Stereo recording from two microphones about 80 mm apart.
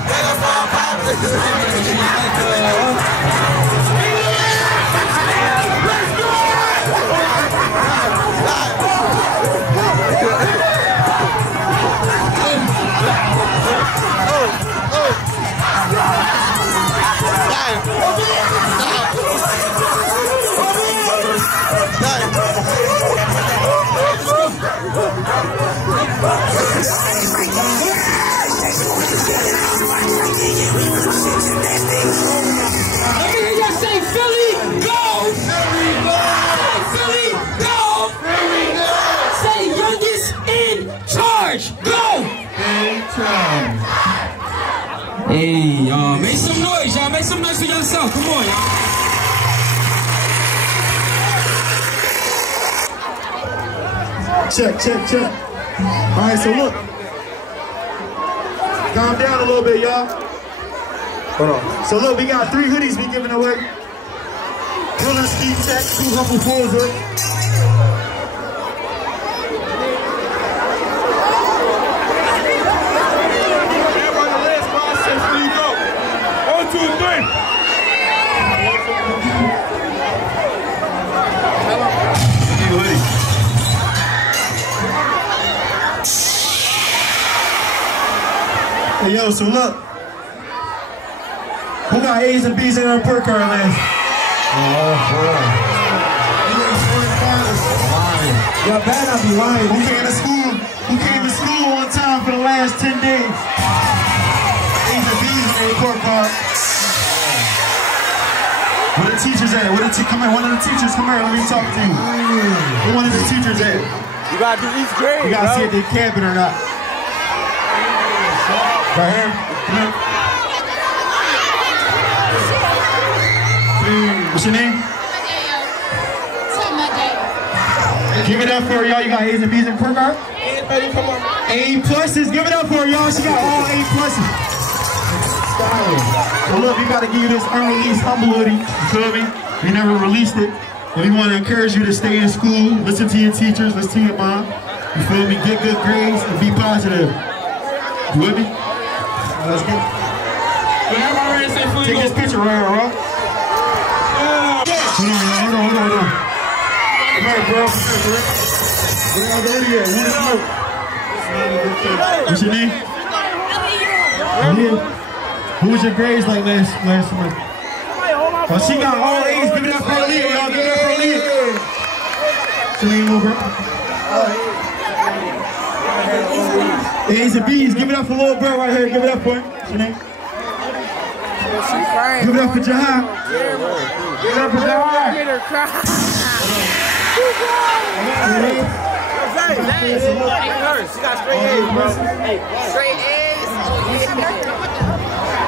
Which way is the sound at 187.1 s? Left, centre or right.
Centre.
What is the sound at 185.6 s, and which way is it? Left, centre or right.
Music, right.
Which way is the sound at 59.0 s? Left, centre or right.
Left.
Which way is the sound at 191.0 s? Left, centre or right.
Right.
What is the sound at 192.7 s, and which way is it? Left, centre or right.
Speech, right.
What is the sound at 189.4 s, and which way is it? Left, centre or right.
Speech, right.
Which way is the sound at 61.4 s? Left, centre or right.
Left.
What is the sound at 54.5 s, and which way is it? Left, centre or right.
A man's voice, left.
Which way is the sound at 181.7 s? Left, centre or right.
Right.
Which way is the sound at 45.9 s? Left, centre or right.
Right.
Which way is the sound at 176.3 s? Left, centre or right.
Right.